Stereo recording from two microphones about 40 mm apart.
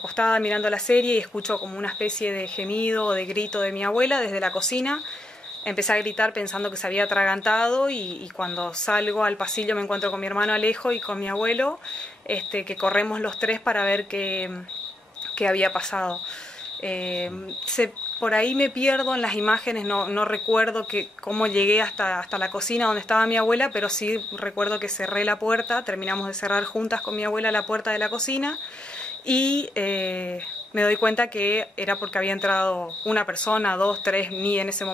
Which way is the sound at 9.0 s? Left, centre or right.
Left.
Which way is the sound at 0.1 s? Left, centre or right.
Left.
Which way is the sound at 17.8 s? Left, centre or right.
Left.